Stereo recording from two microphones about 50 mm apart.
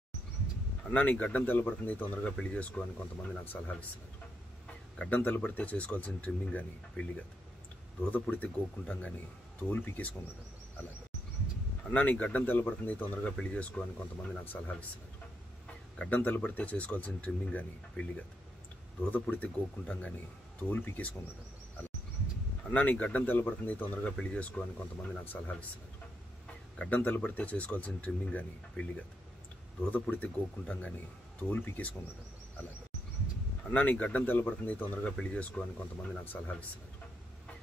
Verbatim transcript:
అన్న నీ గడ్డం తెల్లబడుతుంది, తొందరగా పెళ్లి చేసుకో అని కొంతమంది నాకు సలహాలు ఇస్తున్నారు. గడ్డం తెల్లబడితే చేసుకోవాల్సిన ట్రిమ్మింగ్ కానీ పెళ్లి కాదు. దురద పుడితే గోక్కుంటాం కానీ తోలు పీకేసుకోం కదా. అలాగే అన్న నీ గడ్డం తెల్లబడుతుంది, తొందరగా పెళ్లి చేసుకో అని కొంతమంది నాకు సలహాలు ఇస్తున్నారు. గడ్డం తెల్లబడితే చేసుకోవాల్సిన ట్రిమ్మింగ్ కానీ పెళ్లి కాదు. దురద పుడితే గోక్కుంటాం కానీ తోలు పీకేసుకోం కదా. అన్న నీ గడ్డం తెల్లబడుతుంది, తొందరగా పెళ్లి చేసుకో అని కొంతమంది నాకు సలహాలు ఇస్తున్నారు. గడ్డం తెల్లబడితే చేసుకోవాల్సిన ట్రిమ్మింగ్ కానీ పెళ్లి కాదు. దురద పుడితే గోక్కుంటాం కానీ తోలు పీకేసుకోం కదా. అలాగే అన్న నీ గడ్డం తెల్లబడుతుంది, తొందరగా పెళ్లి చేసుకో అని కొంతమంది నాకు సలహాలు ఇస్తున్నారు.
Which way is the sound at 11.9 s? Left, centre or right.
Left.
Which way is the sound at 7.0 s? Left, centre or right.
Left.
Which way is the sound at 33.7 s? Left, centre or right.
Left.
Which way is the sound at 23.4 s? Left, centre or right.
Left.